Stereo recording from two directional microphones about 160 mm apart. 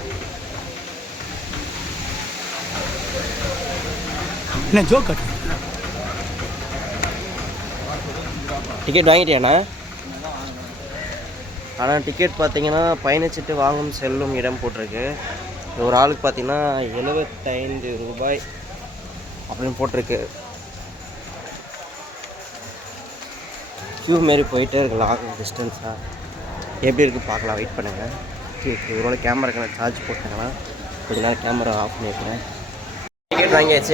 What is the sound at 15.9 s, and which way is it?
Speech, 20° right (ahead or behind).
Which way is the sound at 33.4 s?
20° right (ahead or behind).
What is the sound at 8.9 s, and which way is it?
Speech, 35° right (ahead or behind).